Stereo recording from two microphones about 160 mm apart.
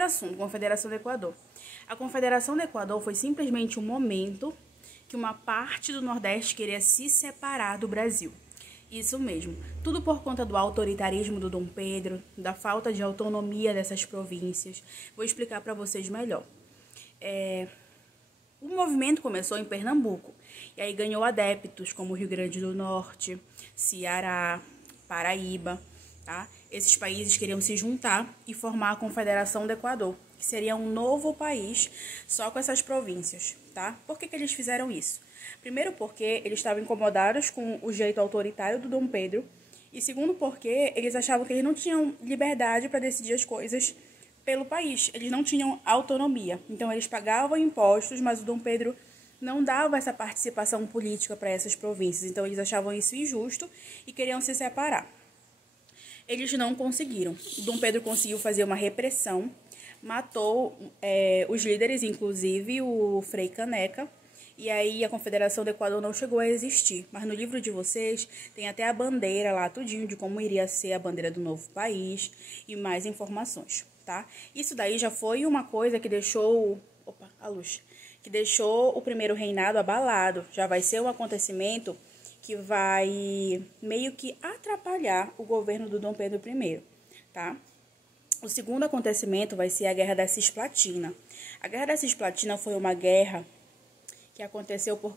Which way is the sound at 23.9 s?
10° left (ahead or behind).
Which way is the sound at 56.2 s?
5° left (ahead or behind).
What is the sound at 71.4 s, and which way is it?
A woman's voice, 15° left (ahead or behind).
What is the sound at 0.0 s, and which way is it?
A woman's voice, 10° left (ahead or behind).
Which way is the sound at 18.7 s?
10° left (ahead or behind).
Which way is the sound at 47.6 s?
15° left (ahead or behind).